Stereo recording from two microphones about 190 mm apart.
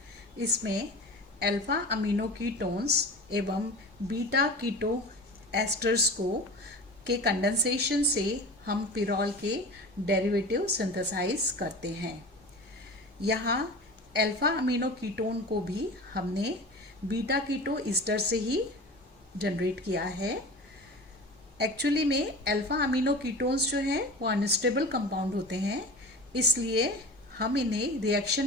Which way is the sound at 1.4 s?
60° right (ahead or behind).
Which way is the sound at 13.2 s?
60° right (ahead or behind).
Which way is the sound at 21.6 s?
60° right (ahead or behind).